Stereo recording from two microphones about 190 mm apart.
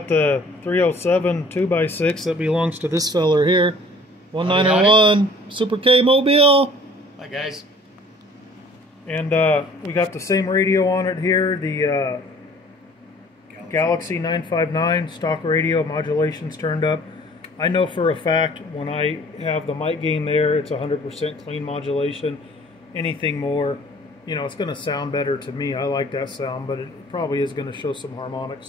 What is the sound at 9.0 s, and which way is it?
Speech, 5° left (ahead or behind).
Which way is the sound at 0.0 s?
10° left (ahead or behind).